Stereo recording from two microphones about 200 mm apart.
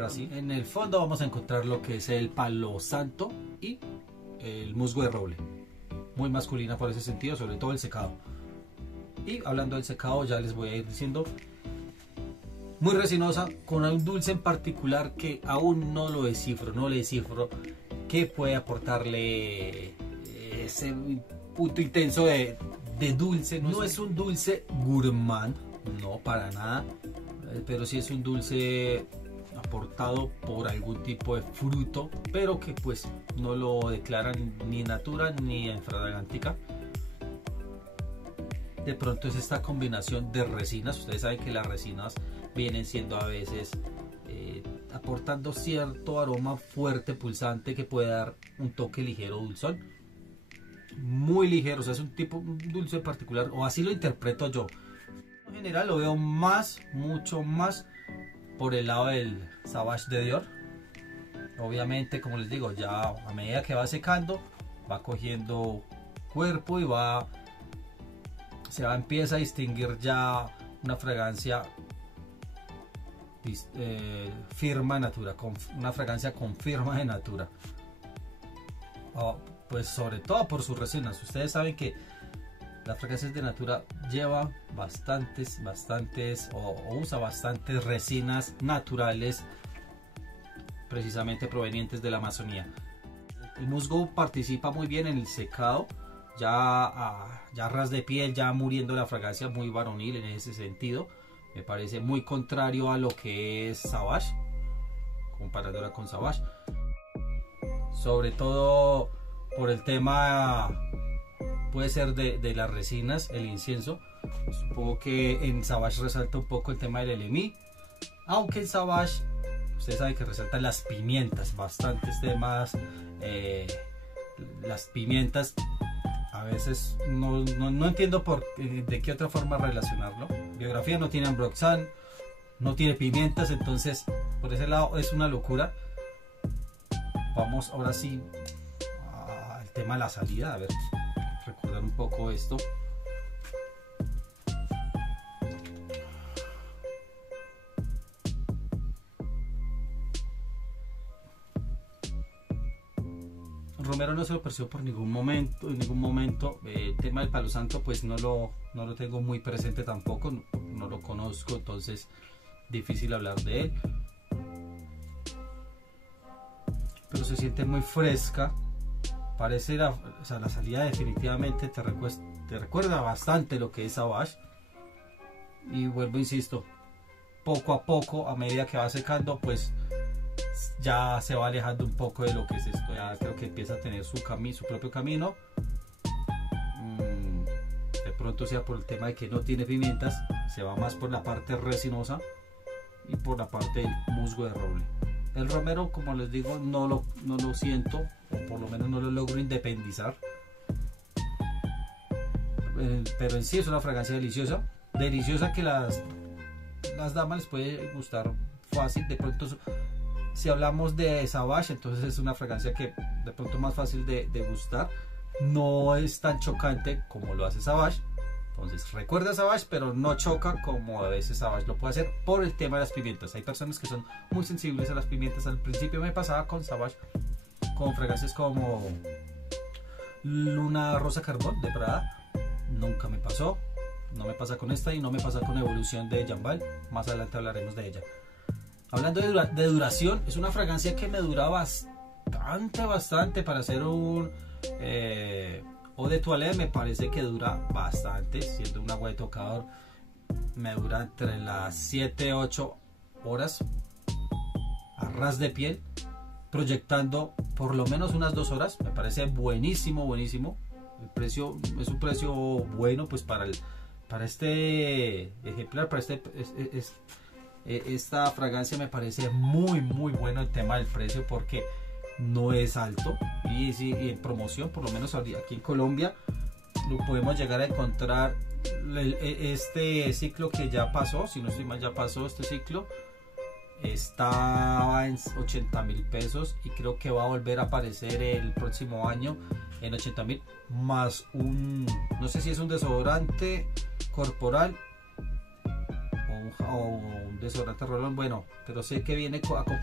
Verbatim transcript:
Así, en el fondo vamos a encontrar lo que es el palo santo y el musgo de roble. Muy masculina por ese sentido, sobre todo el secado. Y hablando del secado, ya les voy a ir diciendo, muy resinosa, con un dulce en particular que aún no lo descifro, no le descifro qué puede aportarle ese punto intenso de, de dulce. No, no es un dulce gourmand, no, para nada, pero sí es un dulce aportado por algún tipo de fruto, pero que pues no lo declaran ni en natura ni en fragrantica. De pronto es esta combinación de resinas. Ustedes saben que las resinas vienen siendo a veces eh, aportando cierto aroma fuerte, pulsante, que puede dar un toque ligero dulzón, muy ligero. O sea, es un tipo un dulce particular, o así lo interpreto yo. En general lo veo más, mucho más por el lado del Sauvage de Dior. Obviamente, como les digo, ya a medida que va secando, va cogiendo cuerpo y va se va empieza a distinguir ya una fragancia eh, firma de natura, con una fragancia con firma de natura. Oh, pues sobre todo por sus resinas. Ustedes saben que las fragancias de natura llevan bastantes, bastantes o, o usa bastantes resinas naturales, precisamente provenientes de la Amazonía. El musgo participa muy bien en el secado, ya a, ya a ras de piel, ya muriendo la fragancia, muy varonil en ese sentido. Me parece muy contrario a lo que es Sauvage, comparadora con Sauvage, sobre todo por el tema, puede ser de, de las resinas, el incienso. Supongo que en Sauvage resalta un poco el tema del Elemi, aunque en Sauvage ustedes saben que resaltan las pimientas, bastantes temas. eh, las pimientas a veces no, no, no entiendo por de qué otra forma relacionarlo. Biografía no tiene ambroxan, no tiene pimientas, entonces por ese lado es una locura. Vamos ahora sí al tema de la salida, a ver, recordar un poco esto. Romero no se lo percibo por ningún momento, en ningún momento. Eh, el tema del palo santo pues no lo, no lo tengo muy presente tampoco, no, no lo conozco, entonces difícil hablar de él. Pero se siente muy fresca, parece la, o sea, la salida definitivamente te, te recuerda bastante lo que es Sauvage. Y vuelvo, insisto, poco a poco, a medida que va secando, pues ya se va alejando un poco de lo que es esto. Ya creo que empieza a tener su, cami su propio camino. Mm, de pronto sea por el tema de que no tiene pimientas, se va más por la parte resinosa y por la parte del musgo de roble. El romero, como les digo, no lo, no lo siento, o por lo menos no lo logro independizar. Pero en sí es una fragancia deliciosa, deliciosa que las, las damas les puede gustar fácil. De pronto, si hablamos de Sauvage, entonces es una fragancia que de pronto más fácil de, de gustar, no es tan chocante como lo hace Sauvage. Entonces recuerda a Sauvage, pero no choca como a veces Sauvage lo puede hacer por el tema de las pimientas. Hay personas que son muy sensibles a las pimientas. Al principio me pasaba con Sauvage, con fragancias como Luna Rosa Carbón de Prada. Nunca me pasó, no me pasa con esta y no me pasa con Evolución de Jambal. Más adelante hablaremos de ella. Hablando de, dura de duración, es una fragancia que me dura bastante, bastante para hacer un eh, Eau de Toilette. Me parece que dura bastante, siendo un agua de tocador me dura entre las siete ocho horas a ras de piel, proyectando por lo menos unas dos horas. Me parece buenísimo, buenísimo. El precio es un precio bueno pues para, el, para este ejemplar, para este... Es, es, esta fragancia me parece muy muy bueno el tema del precio, porque no es alto y, y en promoción, por lo menos aquí en Colombia, lo podemos llegar a encontrar. Este ciclo que ya pasó, si no estoy mal, ya pasó este ciclo, estaba en ochenta mil pesos y creo que va a volver a aparecer el próximo año en ochenta mil, más un, no sé si es un desodorante corporal o un desodorante rolón, bueno, pero sé que viene a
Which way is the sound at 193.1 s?
Centre (ahead or behind).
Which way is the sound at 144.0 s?
Centre (ahead or behind).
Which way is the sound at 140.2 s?
Centre (ahead or behind).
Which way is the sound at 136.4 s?
Centre (ahead or behind).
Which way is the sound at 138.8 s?
Centre (ahead or behind).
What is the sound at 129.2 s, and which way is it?
Speech, centre (ahead or behind).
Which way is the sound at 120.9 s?
Centre (ahead or behind).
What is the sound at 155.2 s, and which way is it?
Music, centre (ahead or behind).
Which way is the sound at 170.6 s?
Centre (ahead or behind).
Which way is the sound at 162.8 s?
Centre (ahead or behind).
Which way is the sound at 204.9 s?
Centre (ahead or behind).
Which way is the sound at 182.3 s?
Centre (ahead or behind).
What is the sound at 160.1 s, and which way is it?
Music, centre (ahead or behind).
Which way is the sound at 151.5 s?
Centre (ahead or behind).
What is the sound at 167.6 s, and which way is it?
Speech, 15° left (ahead or behind).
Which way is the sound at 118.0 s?
Centre (ahead or behind).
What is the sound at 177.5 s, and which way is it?
Speech, centre (ahead or behind).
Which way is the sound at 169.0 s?
Centre (ahead or behind).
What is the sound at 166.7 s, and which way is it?
Music, centre (ahead or behind).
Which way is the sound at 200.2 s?
Centre (ahead or behind).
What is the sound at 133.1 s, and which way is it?
Speech, centre (ahead or behind).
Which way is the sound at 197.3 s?
Centre (ahead or behind).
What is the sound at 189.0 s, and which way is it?
Speech, centre (ahead or behind).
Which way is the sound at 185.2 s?
Centre (ahead or behind).